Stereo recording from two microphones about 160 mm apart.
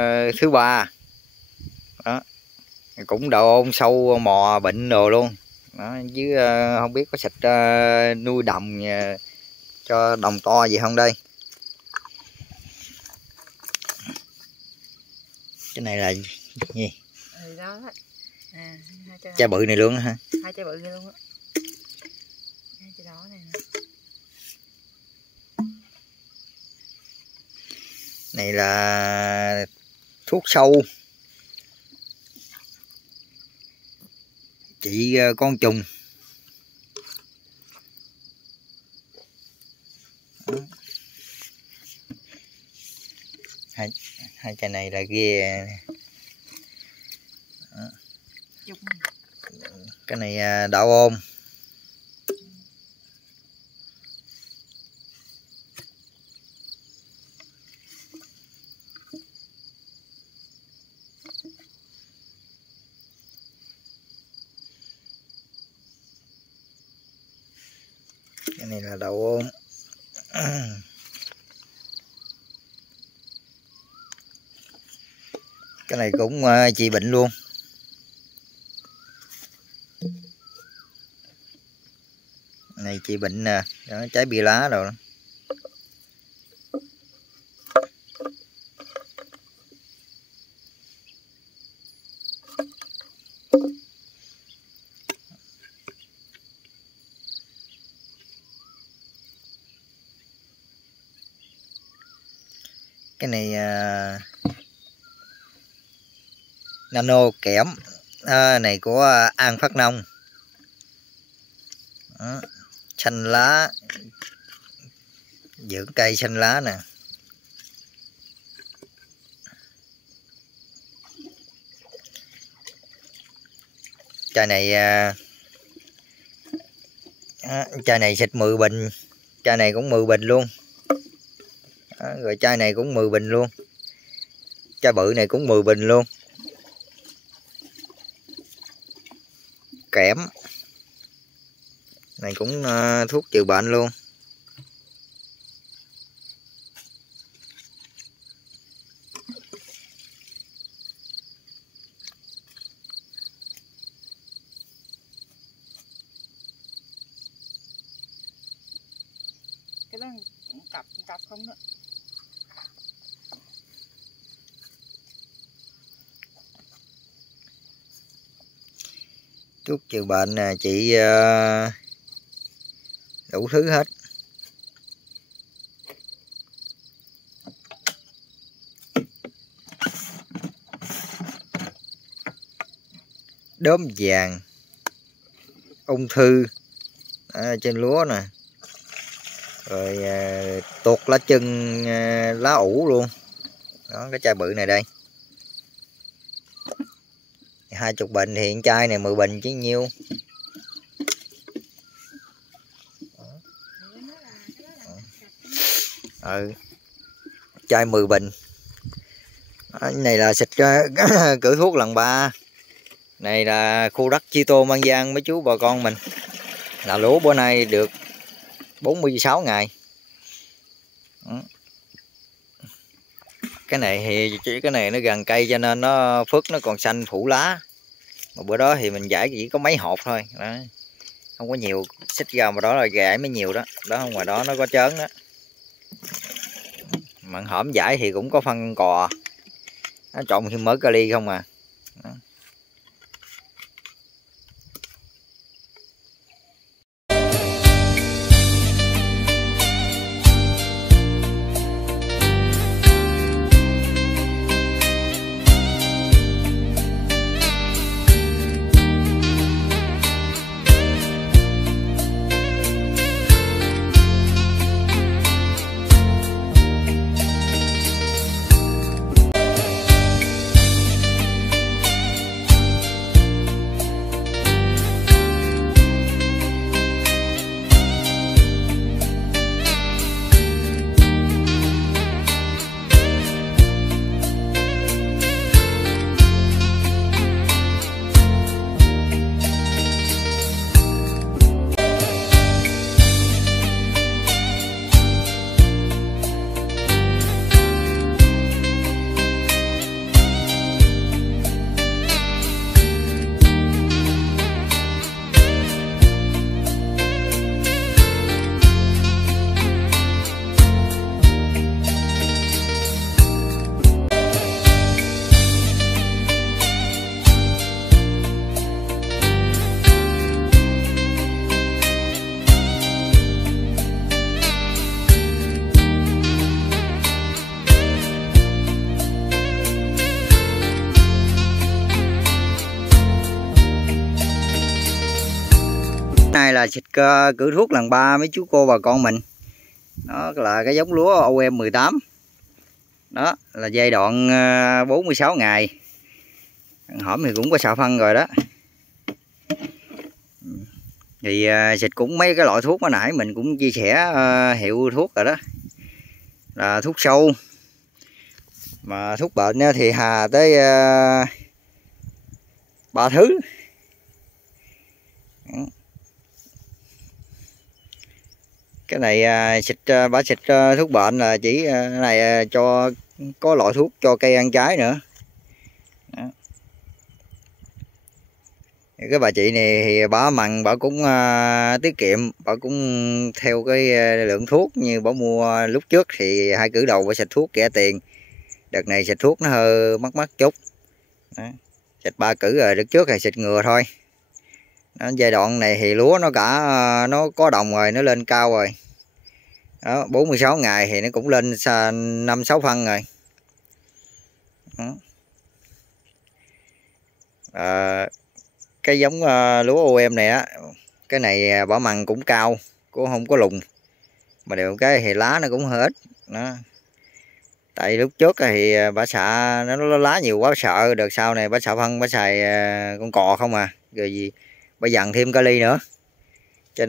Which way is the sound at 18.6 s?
50° right (ahead or behind).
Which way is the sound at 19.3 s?
30° right (ahead or behind).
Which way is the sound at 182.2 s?
30° left (ahead or behind).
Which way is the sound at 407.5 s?
10° right (ahead or behind).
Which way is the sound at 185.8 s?
5° right (ahead or behind).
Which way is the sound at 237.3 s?
5° right (ahead or behind).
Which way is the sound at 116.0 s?
Centre (ahead or behind).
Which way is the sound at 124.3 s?
5° right (ahead or behind).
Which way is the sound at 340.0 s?
5° right (ahead or behind).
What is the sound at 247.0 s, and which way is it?
Music, centre (ahead or behind).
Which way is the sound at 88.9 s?
30° right (ahead or behind).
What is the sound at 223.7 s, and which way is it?
Speech, centre (ahead or behind).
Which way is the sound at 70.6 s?
25° right (ahead or behind).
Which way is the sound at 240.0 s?
5° right (ahead or behind).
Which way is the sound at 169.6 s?
5° right (ahead or behind).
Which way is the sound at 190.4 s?
25° left (ahead or behind).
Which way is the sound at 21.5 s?
90° right.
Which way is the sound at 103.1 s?
Centre (ahead or behind).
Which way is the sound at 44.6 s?
30° right (ahead or behind).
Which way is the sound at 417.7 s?
15° right (ahead or behind).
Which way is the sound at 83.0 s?
10° right (ahead or behind).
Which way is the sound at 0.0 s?
10° right (ahead or behind).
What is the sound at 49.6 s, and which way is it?
Speech, 5° right (ahead or behind).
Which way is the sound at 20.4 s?
55° right (ahead or behind).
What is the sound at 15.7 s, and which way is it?
Speech, 35° right (ahead or behind).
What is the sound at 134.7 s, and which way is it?
Speech, 20° right (ahead or behind).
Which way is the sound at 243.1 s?
35° right (ahead or behind).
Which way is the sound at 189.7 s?
25° left (ahead or behind).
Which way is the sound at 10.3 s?
15° right (ahead or behind).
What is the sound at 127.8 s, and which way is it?
Speech, 10° right (ahead or behind).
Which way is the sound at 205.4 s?
15° right (ahead or behind).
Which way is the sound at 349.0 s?
55° right (ahead or behind).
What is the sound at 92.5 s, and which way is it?
Cricket, 45° right (ahead or behind).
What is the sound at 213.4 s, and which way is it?
Speech, 15° right (ahead or behind).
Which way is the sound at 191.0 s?
5° right (ahead or behind).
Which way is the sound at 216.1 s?
45° right (ahead or behind).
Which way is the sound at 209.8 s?
20° right (ahead or behind).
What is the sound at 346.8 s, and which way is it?
Speech, 15° right (ahead or behind).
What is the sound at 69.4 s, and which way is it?
Cricket, 25° right (ahead or behind).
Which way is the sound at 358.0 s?
25° right (ahead or behind).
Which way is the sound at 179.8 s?
25° left (ahead or behind).